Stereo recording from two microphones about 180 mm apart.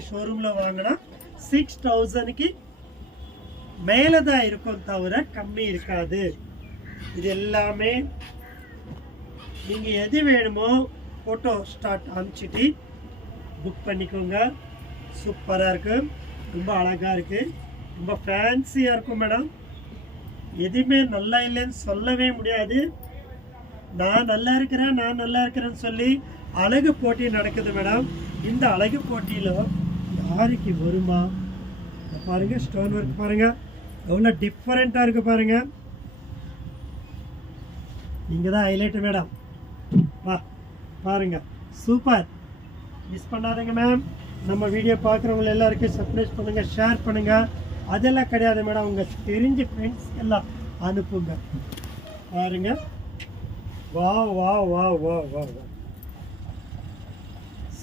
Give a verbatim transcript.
ಶೋರೂಮ್ல வாங்கினா சிக்ஸ் தௌசண்ட்க்கு மேல தான் இருக்கும் தவிர கம்மி இருக்காது. இது எல்லாமே நீங்க எது வேணுமோ போட்டோ ஸ்டார்ட் அனுப்பிச்சிட்டு புக் பண்ணிக்கோங்க. சூப்பரா இருக்கு, ரொம்ப அழகா இருக்கு, ரொம்ப ஃபேன்சியா இருக்கும் மேடம். எதுவுமே நல்லா இல்லைன்னு சொல்லவே முடியாது. நான் நல்லா இருக்கிறேன் நான் நல்லா இருக்கிறேன்னு சொல்லி அழகு போட்டி நடக்குது மேடம். இந்த அழகு போட்டியில் யாருக்கு வருமா பாருங்க. ஸ்டோன் ஒர்க் பாருங்க எவ்வளோ டிஃப்ரெண்ட்டாக இருக்கு பாருங்க. நீங்கள் தான் ஹைலைட் மேடம். வா பாருங்க, சூப்பர். மிஸ் பண்ணாதீங்க மேம். நம்ம வீடியோ பார்க்குறவங்க எல்லாருக்கும் சப்ஸ்கிரைப் பண்ணுங்கள், ஷேர் பண்ணுங்கள். அதெல்லாம் கிடையாது மேடம், உங்கள் தெரிஞ்ச ஃப்ரெண்ட்ஸ் எல்லாம் அனுப்புங்க. பாருங்க, வா வா வா வா வா வா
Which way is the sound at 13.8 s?
60° right (ahead or behind).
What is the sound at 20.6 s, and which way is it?
Speech, 55° right (ahead or behind).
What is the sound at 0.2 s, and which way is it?
A man's voice, 50° right (ahead or behind).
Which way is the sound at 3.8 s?
70° right (ahead or behind).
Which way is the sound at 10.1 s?
65° right (ahead or behind).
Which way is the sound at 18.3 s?
60° right (ahead or behind).